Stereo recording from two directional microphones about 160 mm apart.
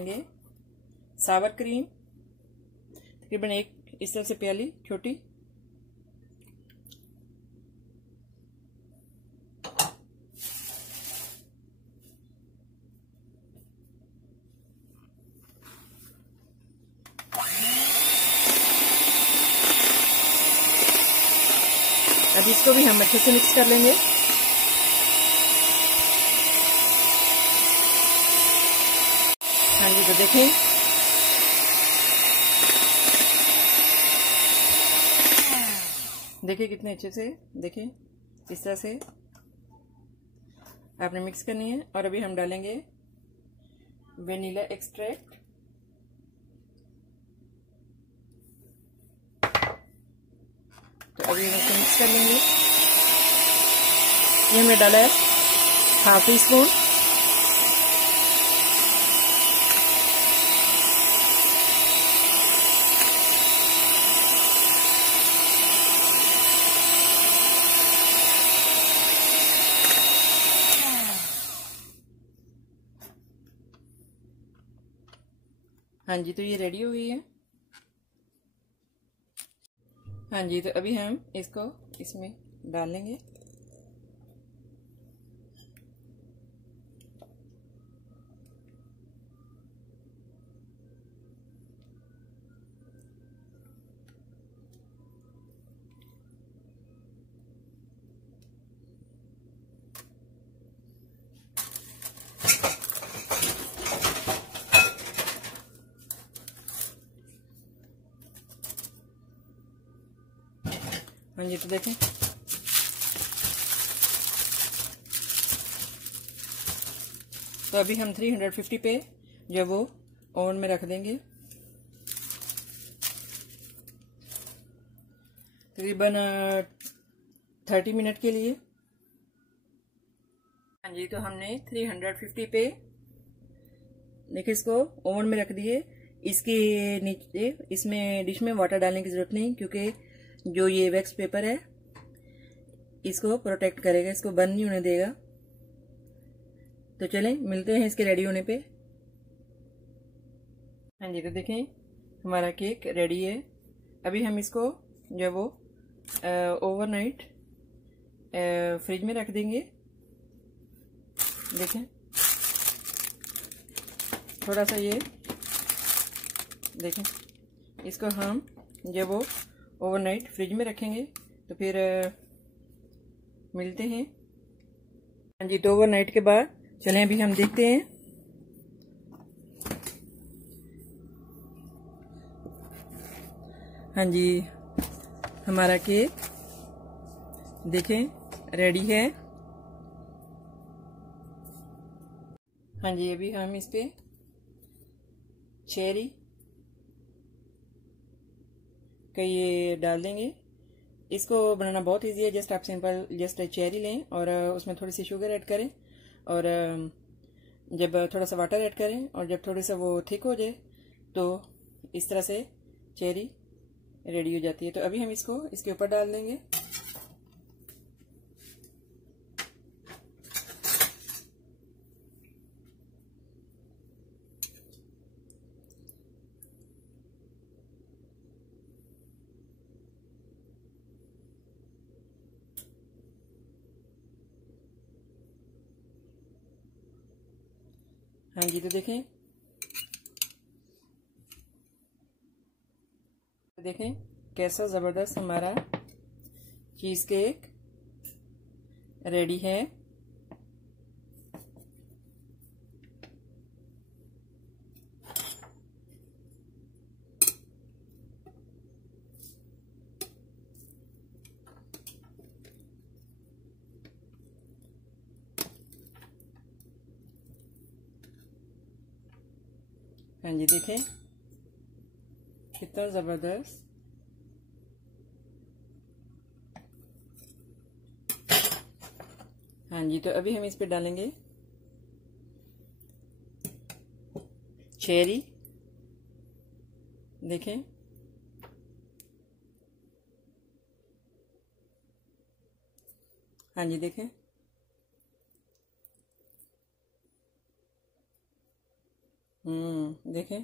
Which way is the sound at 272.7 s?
45° left (ahead or behind).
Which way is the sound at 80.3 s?
70° left (ahead or behind).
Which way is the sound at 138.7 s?
Centre (ahead or behind).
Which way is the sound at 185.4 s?
20° left (ahead or behind).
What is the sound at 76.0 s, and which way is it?
A woman's voice, 55° left (ahead or behind).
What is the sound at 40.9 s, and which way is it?
A woman's voice, 55° left (ahead or behind).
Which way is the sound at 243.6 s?
40° left (ahead or behind).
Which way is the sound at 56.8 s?
Centre (ahead or behind).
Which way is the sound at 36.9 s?
55° left (ahead or behind).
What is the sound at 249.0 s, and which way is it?
Speech, 45° left (ahead or behind).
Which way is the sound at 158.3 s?
5° left (ahead or behind).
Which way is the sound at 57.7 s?
10° right (ahead or behind).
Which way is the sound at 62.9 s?
Centre (ahead or behind).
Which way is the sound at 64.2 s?
15° left (ahead or behind).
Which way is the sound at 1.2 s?
55° left (ahead or behind).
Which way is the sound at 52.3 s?
Centre (ahead or behind).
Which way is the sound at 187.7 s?
15° left (ahead or behind).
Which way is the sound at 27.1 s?
Centre (ahead or behind).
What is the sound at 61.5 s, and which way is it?
Vacuum cleaner, centre (ahead or behind).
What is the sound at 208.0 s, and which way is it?
Speech, 45° left (ahead or behind).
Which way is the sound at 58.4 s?
15° left (ahead or behind).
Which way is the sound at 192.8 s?
50° left (ahead or behind).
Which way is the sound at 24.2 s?
Centre (ahead or behind).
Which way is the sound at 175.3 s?
15° left (ahead or behind).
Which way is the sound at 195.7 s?
50° left (ahead or behind).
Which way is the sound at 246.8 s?
45° left (ahead or behind).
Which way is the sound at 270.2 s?
50° left (ahead or behind).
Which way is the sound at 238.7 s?
45° left (ahead or behind).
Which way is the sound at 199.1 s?
45° left (ahead or behind).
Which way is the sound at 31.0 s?
Centre (ahead or behind).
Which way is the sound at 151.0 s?
10° left (ahead or behind).